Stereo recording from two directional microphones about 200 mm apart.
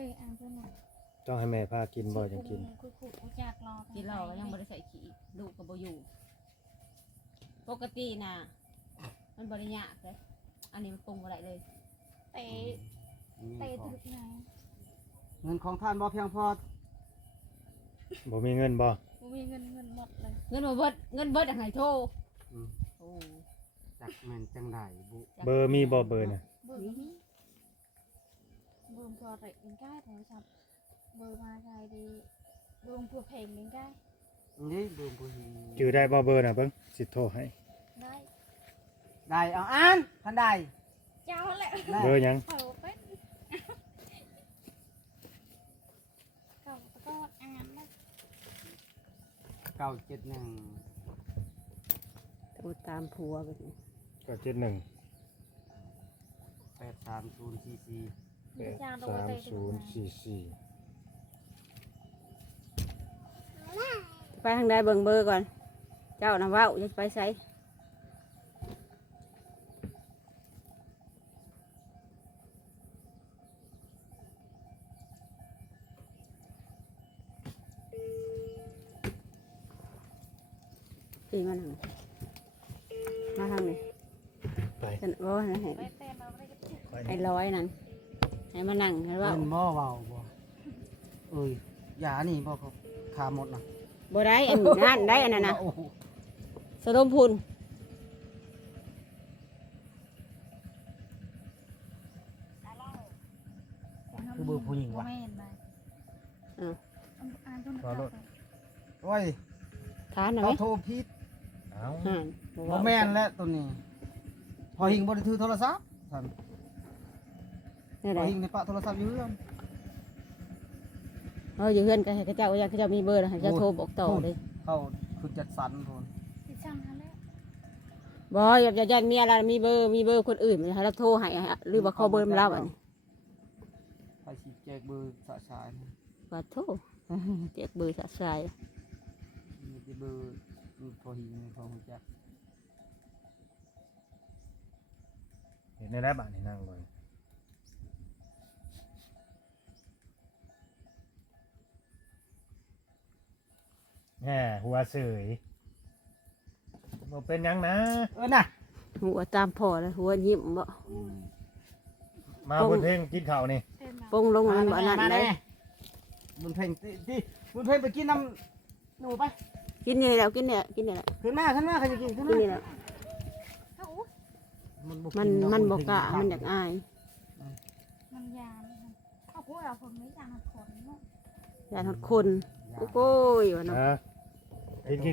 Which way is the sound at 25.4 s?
45° left (ahead or behind).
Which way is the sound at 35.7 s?
45° left (ahead or behind).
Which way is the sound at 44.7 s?
45° left (ahead or behind).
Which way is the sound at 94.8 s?
10° left (ahead or behind).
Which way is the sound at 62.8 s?
60° left (ahead or behind).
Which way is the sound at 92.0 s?
20° right (ahead or behind).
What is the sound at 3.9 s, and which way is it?
Speech, 25° left (ahead or behind).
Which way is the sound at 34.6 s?
10° right (ahead or behind).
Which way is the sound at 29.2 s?
30° right (ahead or behind).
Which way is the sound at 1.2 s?
30° left (ahead or behind).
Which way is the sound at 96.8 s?
25° left (ahead or behind).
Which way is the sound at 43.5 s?
40° right (ahead or behind).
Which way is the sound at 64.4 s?
10° left (ahead or behind).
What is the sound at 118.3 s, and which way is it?
Speech, 20° right (ahead or behind).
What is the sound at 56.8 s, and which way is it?
Bird, 10° left (ahead or behind).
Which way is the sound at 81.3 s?
15° left (ahead or behind).